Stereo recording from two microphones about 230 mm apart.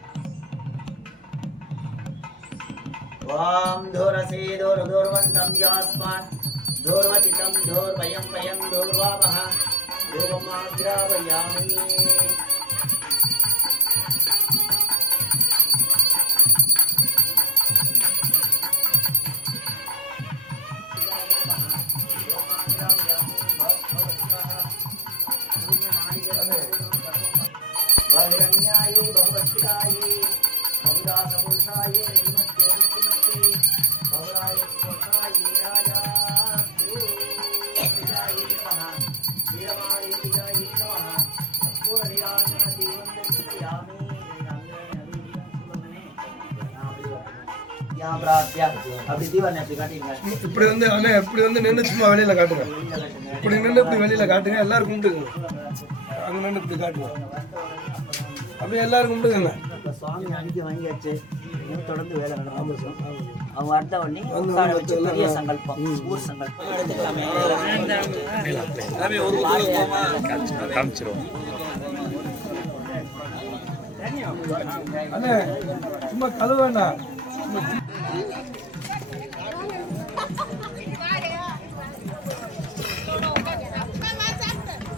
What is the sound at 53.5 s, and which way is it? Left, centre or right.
A man's voice, right.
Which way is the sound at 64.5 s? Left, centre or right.
Centre.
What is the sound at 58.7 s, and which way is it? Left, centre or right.
A man's voice, left.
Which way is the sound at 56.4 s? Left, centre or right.
Right.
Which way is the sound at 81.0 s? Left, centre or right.
Right.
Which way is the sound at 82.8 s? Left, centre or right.
Right.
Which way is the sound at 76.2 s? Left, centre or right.
Centre.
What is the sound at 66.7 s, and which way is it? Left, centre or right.
Speech, right.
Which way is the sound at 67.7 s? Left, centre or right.
Right.